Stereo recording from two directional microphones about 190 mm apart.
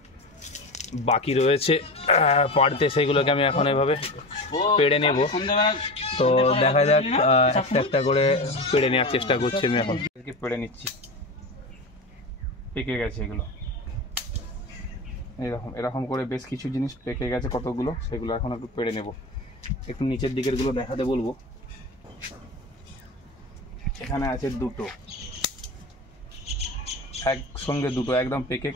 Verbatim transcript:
বাকি রয়েছে পাড়তে, সেইগুলোকে আমি এখন এভাবে পেড়ে নেব। তো দেখা যাক, একটা একটা করে পেড়ে নেওয়ার চেষ্টা করছি আমি এখন। পেড়ে নিচ্ছি, পেকে গেছে এগুলো, এরকম এরকম করে বেশ কিছু জিনিস পেকে গেছে কতগুলো, সেগুলো এখন একটু পেড়ে নেব। একটু নিচের দিকের গুলো দেখাতে বলবো। এখানে আছে দুটো, একসঙ্গে দুটো একদম পেকে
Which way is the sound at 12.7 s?
5° left (ahead or behind).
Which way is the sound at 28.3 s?
15° left (ahead or behind).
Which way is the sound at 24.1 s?
15° left (ahead or behind).